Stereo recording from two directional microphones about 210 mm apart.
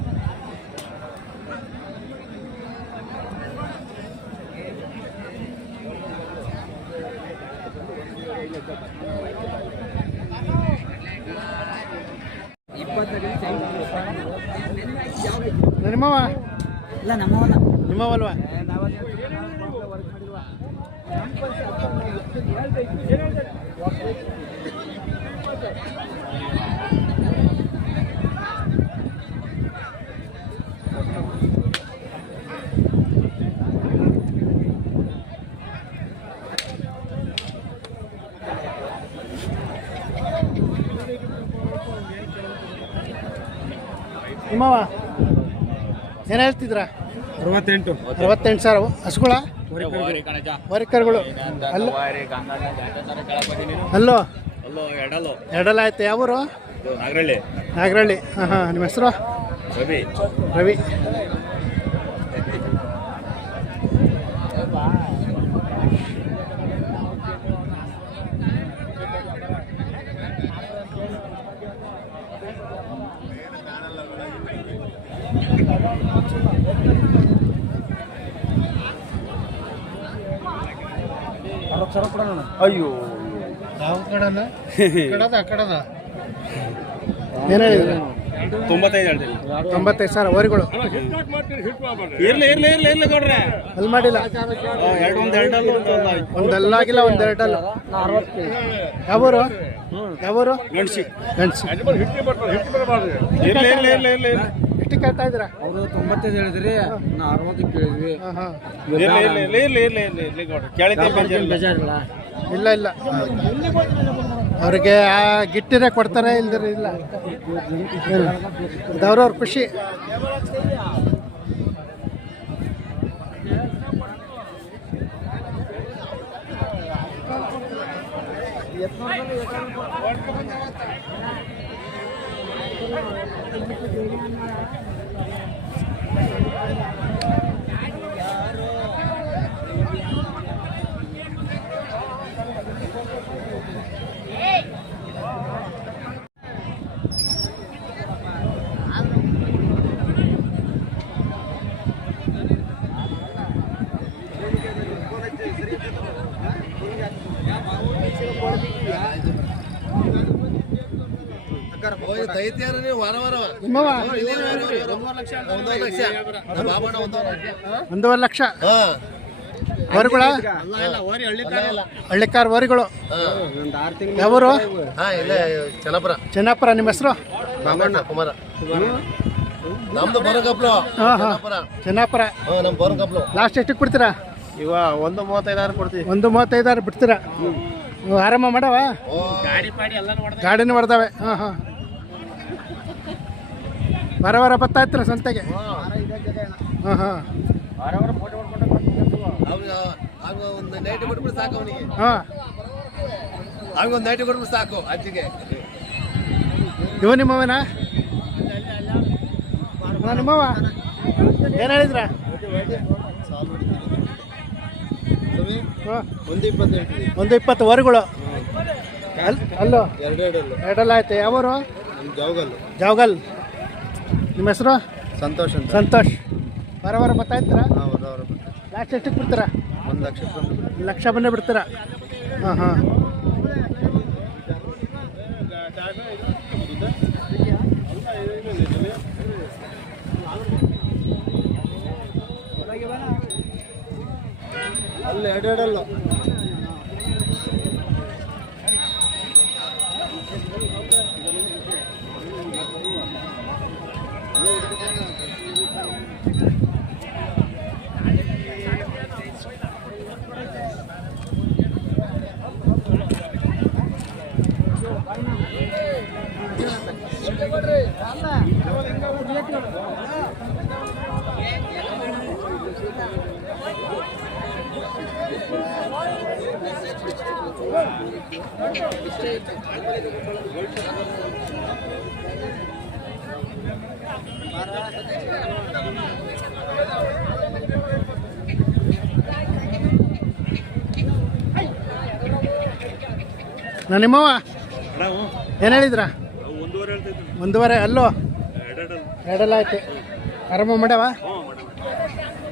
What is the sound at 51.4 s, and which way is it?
Speech, 20° right (ahead or behind).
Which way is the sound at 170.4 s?
55° left (ahead or behind).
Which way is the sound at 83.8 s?
45° right (ahead or behind).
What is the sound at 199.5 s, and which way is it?
Speech, 50° left (ahead or behind).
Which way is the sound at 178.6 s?
40° left (ahead or behind).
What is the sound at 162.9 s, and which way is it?
A man's voice, 45° left (ahead or behind).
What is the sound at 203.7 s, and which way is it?
Speech, 50° left (ahead or behind).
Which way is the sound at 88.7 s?
45° left (ahead or behind).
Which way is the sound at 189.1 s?
40° left (ahead or behind).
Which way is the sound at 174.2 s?
Centre (ahead or behind).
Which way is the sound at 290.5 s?
50° right (ahead or behind).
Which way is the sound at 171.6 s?
30° left (ahead or behind).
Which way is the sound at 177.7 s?
55° left (ahead or behind).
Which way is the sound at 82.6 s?
10° left (ahead or behind).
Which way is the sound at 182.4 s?
30° right (ahead or behind).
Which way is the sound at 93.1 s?
50° left (ahead or behind).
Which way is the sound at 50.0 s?
30° right (ahead or behind).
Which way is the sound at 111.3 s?
40° right (ahead or behind).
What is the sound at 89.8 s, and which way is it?
Speech, 10° left (ahead or behind).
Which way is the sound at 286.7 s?
55° left (ahead or behind).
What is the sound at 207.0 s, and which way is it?
A man's voice, 5° right (ahead or behind).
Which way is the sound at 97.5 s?
25° right (ahead or behind).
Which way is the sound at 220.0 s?
30° left (ahead or behind).